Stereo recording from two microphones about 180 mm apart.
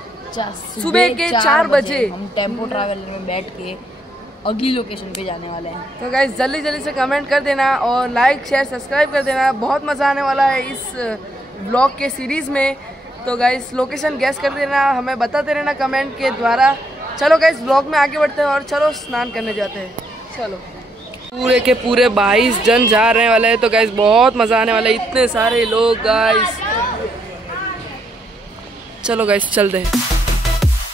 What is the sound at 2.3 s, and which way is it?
A woman's voice, 30° left (ahead or behind).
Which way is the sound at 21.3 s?
5° right (ahead or behind).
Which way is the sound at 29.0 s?
10° right (ahead or behind).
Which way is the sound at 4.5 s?
30° left (ahead or behind).